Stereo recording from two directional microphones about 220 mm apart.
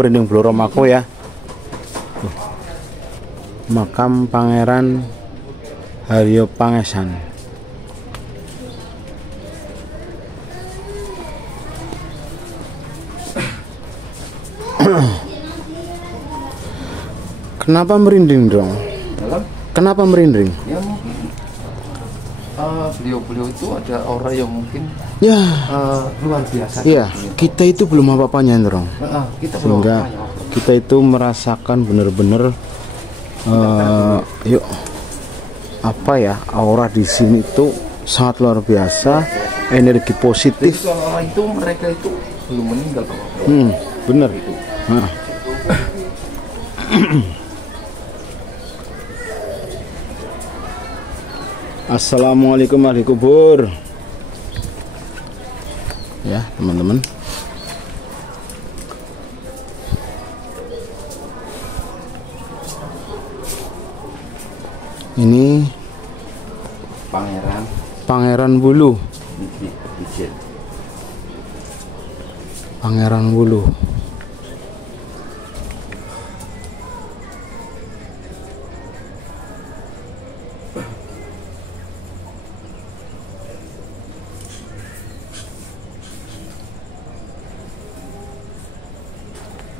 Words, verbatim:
Merinding bloro aku ya. Makam Pangeran Haryo Pangesan. Kenapa merinding dong? Kenapa merinding? Ya mungkin beliau-beliau uh, itu ada aura yang mungkin ya uh, luar biasa. Iya, gitu. Kita itu belum apa-apanya dong. Uh, kita Sehingga belum apa-apanya. Kita itu merasakan benar-benar uh, yuk apa ya, aura di sini itu sangat luar biasa, energi positif. Jadi orang itu mereka itu belum meninggal Pak. Hmm, benar itu. Nah. Assalamualaikum ahli kubur. Ya teman-teman, ini Pangeran Pangeran Wulu. Pangeran Wulu.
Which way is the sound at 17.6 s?
10° right (ahead or behind).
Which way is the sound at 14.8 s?
20° right (ahead or behind).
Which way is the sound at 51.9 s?
35° left (ahead or behind).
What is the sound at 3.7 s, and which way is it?
Speech, 10° right (ahead or behind).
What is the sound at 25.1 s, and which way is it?
Speech, 20° left (ahead or behind).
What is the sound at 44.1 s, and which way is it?
Speech, 25° left (ahead or behind).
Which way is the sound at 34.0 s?
10° left (ahead or behind).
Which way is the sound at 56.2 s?
20° left (ahead or behind).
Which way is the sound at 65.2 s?
20° left (ahead or behind).